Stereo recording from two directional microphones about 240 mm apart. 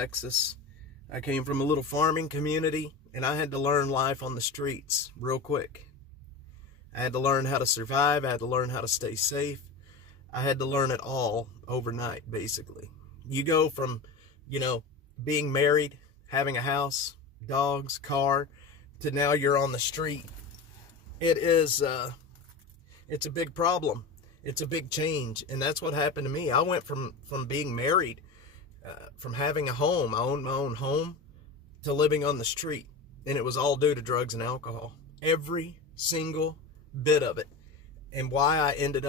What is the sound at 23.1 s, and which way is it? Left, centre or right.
Speech, centre.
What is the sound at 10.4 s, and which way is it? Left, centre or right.
Speech, centre.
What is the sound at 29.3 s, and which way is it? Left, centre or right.
Speech, centre.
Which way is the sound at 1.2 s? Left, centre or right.
Centre.